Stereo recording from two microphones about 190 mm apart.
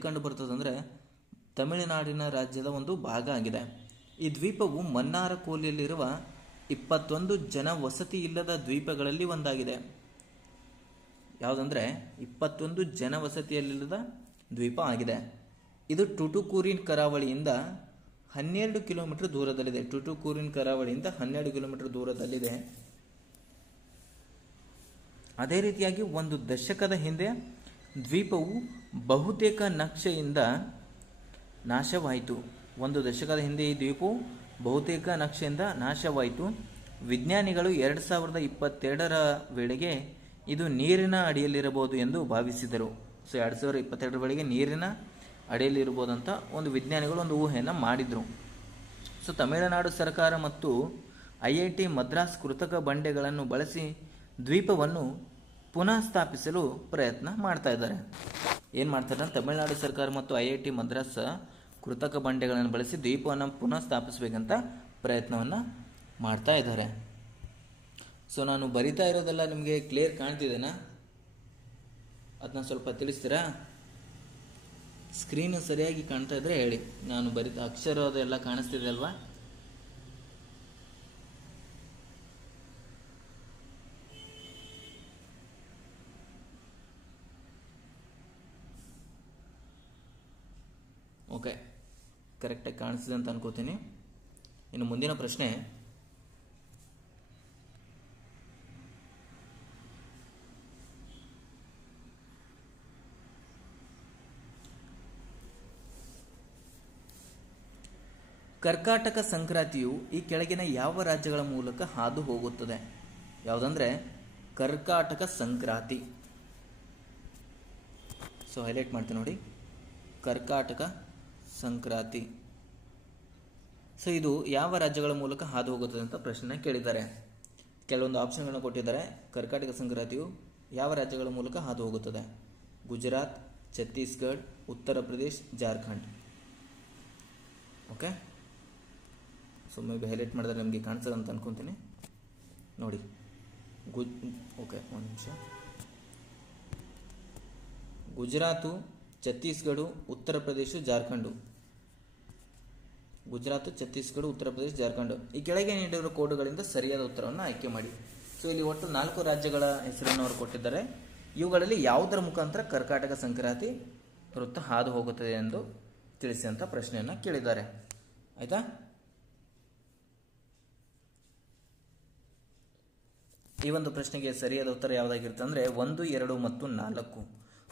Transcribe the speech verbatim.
ಕಂಡು ಬರ್ತದೆ ಅಂದರೆ ತಮಿಳುನಾಡಿನ ರಾಜ್ಯದ ಒಂದು ಭಾಗ ಆಗಿದೆ. ಈ ದ್ವೀಪವು ಮನ್ನಾರ ಕೋಲಿಯಲ್ಲಿರುವ ಇಪ್ಪತ್ತೊಂದು ಜನ ವಸತಿ ಇಲ್ಲದ ದ್ವೀಪಗಳಲ್ಲಿ ಒಂದಾಗಿದೆ. ಯಾವುದಂದ್ರೆ ಇಪ್ಪತ್ತೊಂದು ಜನ ವಸತಿಯಲ್ಲಿಲ್ಲದ ದ್ವೀಪ ಆಗಿದೆ. ಇದು ಟುಟುಕೂರಿನ್ ಕರಾವಳಿಯಿಂದ ಹನ್ನೆರಡು ಕಿಲೋಮೀಟರ್ ದೂರದಲ್ಲಿದೆ. ಟುಟುಕೂರಿನ್ ಕರಾವಳಿಯಿಂದ ಹನ್ನೆರಡು ಕಿಲೋಮೀಟರ್ ದೂರದಲ್ಲಿದೆ. ಅದೇ ರೀತಿಯಾಗಿ ಒಂದು ದಶಕದ ಹಿಂದೆ ದ್ವೀಪವು ಬಹುತೇಕ ನಕ್ಷೆಯಿಂದ ನಾಶವಾಯಿತು. ಒಂದು ದಶಕದ ಹಿಂದೆ ಈ ದ್ವೀಪವು ಬಹುತೇಕ ನಕ್ಷೆಯಿಂದ ನಾಶವಾಯಿತು. ವಿಜ್ಞಾನಿಗಳು ಎರಡು ಸಾವಿರದ ಇಪ್ಪತ್ತೆರಡರ ವೇಳೆಗೆ ಇದು ನೀರಿನ ಅಡಿಯಲ್ಲಿರಬಹುದು ಎಂದು ಭಾವಿಸಿದರು. ಸೊ ಎರಡು ಸಾವಿರದ ಇಪ್ಪತ್ತೆರಡರ ವೇಳೆಗೆ ನೀರಿನ ಅಡಿಯಲ್ಲಿರ್ಬೋದು ಅಂತ ಒಂದು ವಿಜ್ಞಾನಿಗಳು ಒಂದು ಊಹೆಯನ್ನು ಮಾಡಿದರು. ಸೊ ತಮಿಳುನಾಡು ಸರ್ಕಾರ ಮತ್ತು ಐ ಐ ಟಿ ಮದ್ರಾಸ್ ಕೃತಕ ಬಂಡೆಗಳನ್ನು ಬಳಸಿ ದ್ವೀಪವನ್ನು ಪುನಃ ಸ್ಥಾಪಿಸಲು ಪ್ರಯತ್ನ ಮಾಡ್ತಾ ಇದ್ದಾರೆ. ಏನು ಮಾಡ್ತಾರೆ? ತಮಿಳುನಾಡು ಸರ್ಕಾರ ಮತ್ತು ಐ ಐ ಟಿ ಮದ್ರಾಸ್ ಕೃತಕ ಬಂಡೆಗಳನ್ನು ಬಳಸಿ ದ್ವೀಪವನ್ನು ಪುನಃ ಸ್ಥಾಪಿಸಬೇಕಂತ ಪ್ರಯತ್ನವನ್ನು ಮಾಡ್ತಾ ಇದ್ದಾರೆ. ಸೊ ನಾನು ಬರಿತಾ ಇರೋದೆಲ್ಲ ನಿಮಗೆ ಕ್ಲಿಯರ್ ಕಾಣ್ತಿದ್ದೇನಾ? ಅದನ್ನ ಸ್ವಲ್ಪ ತಿಳಿಸ್ತೀರಾ? ಸ್ಕ್ರೀನು ಸರಿಯಾಗಿ ಕಾಣ್ತಾ ಇದ್ರೆ ಹೇಳಿ. ನಾನು ಬರಿತ ಅಕ್ಷರ ಅದೆಲ್ಲ ಕಾಣಿಸ್ತಿದೆ ಅಲ್ವಾ? ಓಕೆ, ಕರೆಕ್ಟಾಗಿ ಕಾಣಿಸ್ತಿದೆ ಅಂತ ಅನ್ಕೋತೀನಿ. ಇನ್ನು ಮುಂದಿನ ಪ್ರಶ್ನೆ, ಕರ್ಕಾಟಕ ಸಂಕ್ರಾಂತಿಯು ಈ ಕೆಳಗಿನ ಯಾವ ರಾಜ್ಯಗಳ ಮೂಲಕ ಹಾದು ಹೋಗುತ್ತದೆ? ಯಾವುದಂದ್ರೆ ಕರ್ಕಾಟಕ ಸಂಕ್ರಾಂತಿ. ಸೊ ಹೈಲೈಟ್ ಮಾಡ್ತೀನಿ ನೋಡಿ, ಕರ್ಕಾಟಕ ಸಂಕ್ರಾಂತಿ. ಸೊ ಇದು ಯಾವ ರಾಜ್ಯಗಳ ಮೂಲಕ ಹಾದು ಹೋಗುತ್ತದೆ ಅಂತ ಪ್ರಶ್ನೆ ಕೇಳಿದ್ದಾರೆ. ಕೆಲವೊಂದು ಆಪ್ಷನ್ಗಳನ್ನು ಕೊಟ್ಟಿದ್ದಾರೆ. ಕರ್ಕಾಟಕ ಸಂಕ್ರಾಂತಿಯು ಯಾವ ರಾಜ್ಯಗಳ ಮೂಲಕ ಹಾದು ಹೋಗುತ್ತದೆ? Gujarat, Chhattisgarh, Uttar Pradesh, Jharkhand. Okay, so may be highlight ಮಾಡಿದ್ರೆ ನಿಮಗೆ ಕಾಣಿಸಲ್ಲ ಅಂತ ಅನ್ಕೊತೀನಿ. ನೋಡಿ ಗು ಓಕೆ ಒಂದು ನಿಮಿಷ. ಗುಜರಾತು, ಛತ್ತೀಸ್ಗಢ, ಉತ್ತರ ಪ್ರದೇಶ, ಜಾರ್ಖಂಡು. ಗುಜರಾತ್, ಛತ್ತೀಸ್ಗಢ, ಉತ್ತರ ಪ್ರದೇಶ, ಜಾರ್ಖಂಡ್. ಈ ಕೆಳಗೆ ನೀಡಿರುವ ಕೋಡ್ಗಳಿಂದ ಸರಿಯಾದ ಉತ್ತರವನ್ನು ಆಯ್ಕೆ ಮಾಡಿ. ಸೊ ಇಲ್ಲಿ ಒಟ್ಟು ನಾಲ್ಕು ರಾಜ್ಯಗಳ ಹೆಸರನ್ನು ಅವರು ಕೊಟ್ಟಿದ್ದಾರೆ. ಇವುಗಳಲ್ಲಿ ಯಾವುದರ ಮುಖಾಂತರ ಕರ್ಕಾಟಕ ಸಂಕ್ರಾಂತಿ ವೃತ್ತ ಹಾದು ಹೋಗುತ್ತದೆ ಎಂದು ತಿಳಿಸಿ ಅಂತ ಪ್ರಶ್ನೆಯನ್ನು ಕೇಳಿದ್ದಾರೆ. ಆಯ್ತಾ? ಈ ಒಂದು ಪ್ರಶ್ನೆಗೆ ಸರಿಯಾದ ಉತ್ತರ ಯಾವುದಾಗಿರುತ್ತೆ ಅಂದರೆ ಒಂದು, ಎರಡು ಮತ್ತು ನಾಲ್ಕು.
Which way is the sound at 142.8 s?
20° right (ahead or behind).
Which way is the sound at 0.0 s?
15° right (ahead or behind).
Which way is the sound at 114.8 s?
35° right (ahead or behind).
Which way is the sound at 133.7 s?
15° right (ahead or behind).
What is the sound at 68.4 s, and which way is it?
Speech, 40° right (ahead or behind).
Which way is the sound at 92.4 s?
15° right (ahead or behind).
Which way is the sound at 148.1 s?
20° right (ahead or behind).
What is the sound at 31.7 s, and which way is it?
A man's voice, 10° right (ahead or behind).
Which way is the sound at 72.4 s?
25° right (ahead or behind).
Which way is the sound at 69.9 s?
25° right (ahead or behind).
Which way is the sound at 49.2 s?
5° right (ahead or behind).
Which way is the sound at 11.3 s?
10° right (ahead or behind).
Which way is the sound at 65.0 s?
20° right (ahead or behind).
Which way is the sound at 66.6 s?
40° right (ahead or behind).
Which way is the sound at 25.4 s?
10° right (ahead or behind).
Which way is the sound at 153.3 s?
20° right (ahead or behind).